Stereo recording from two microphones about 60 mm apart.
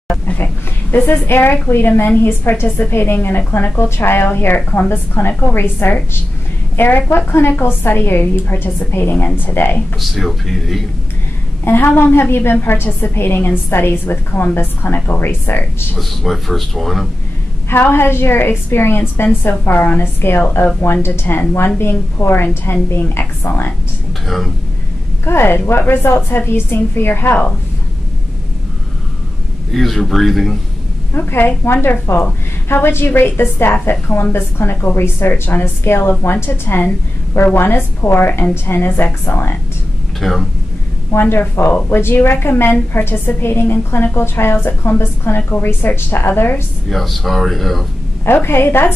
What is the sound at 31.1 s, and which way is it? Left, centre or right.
A woman's voice, left.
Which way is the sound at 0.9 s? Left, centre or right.
Left.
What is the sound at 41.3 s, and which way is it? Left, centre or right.
A woman's voice, left.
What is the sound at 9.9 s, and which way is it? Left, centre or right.
Speech, centre.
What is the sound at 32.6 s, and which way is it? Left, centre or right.
A woman's voice, left.